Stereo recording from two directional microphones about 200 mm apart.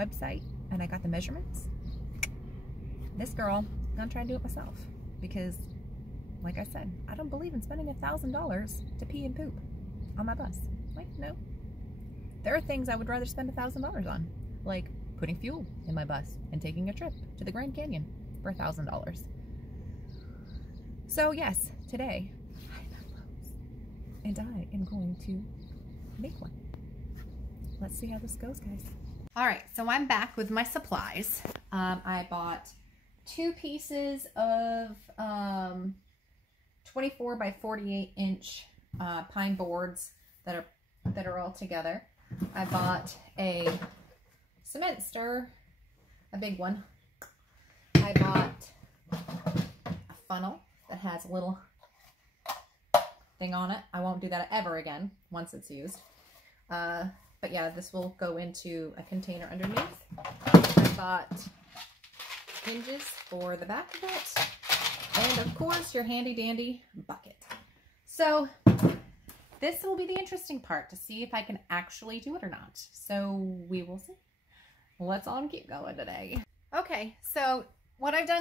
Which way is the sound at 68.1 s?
10° right (ahead or behind).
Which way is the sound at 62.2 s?
10° left (ahead or behind).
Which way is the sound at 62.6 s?
5° right (ahead or behind).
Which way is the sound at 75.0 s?
15° right (ahead or behind).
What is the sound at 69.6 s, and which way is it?
Speech, 15° right (ahead or behind).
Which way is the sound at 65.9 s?
25° right (ahead or behind).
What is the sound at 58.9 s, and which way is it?
Speech, 15° right (ahead or behind).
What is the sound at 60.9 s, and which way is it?
Speech, 10° right (ahead or behind).